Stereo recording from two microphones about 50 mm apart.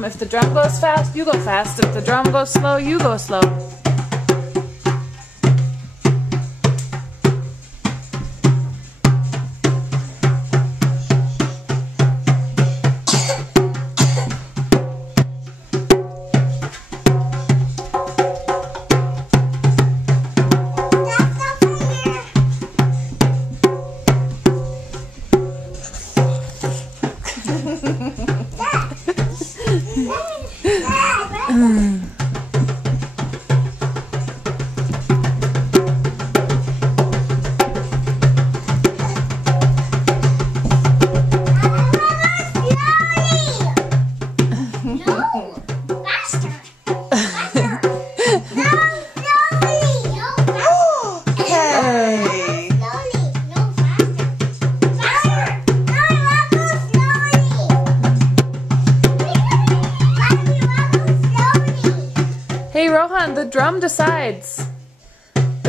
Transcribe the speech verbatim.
If the drum goes fast, you go fast. If the drum goes slow, you go slow. Hey Rohan, the drum decides.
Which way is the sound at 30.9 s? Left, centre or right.
Centre.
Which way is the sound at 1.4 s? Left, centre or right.
Left.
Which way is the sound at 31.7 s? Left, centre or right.
Centre.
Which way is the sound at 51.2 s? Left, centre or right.
Centre.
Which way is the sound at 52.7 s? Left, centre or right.
Centre.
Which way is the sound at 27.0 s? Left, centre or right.
Right.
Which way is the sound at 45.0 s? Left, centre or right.
Centre.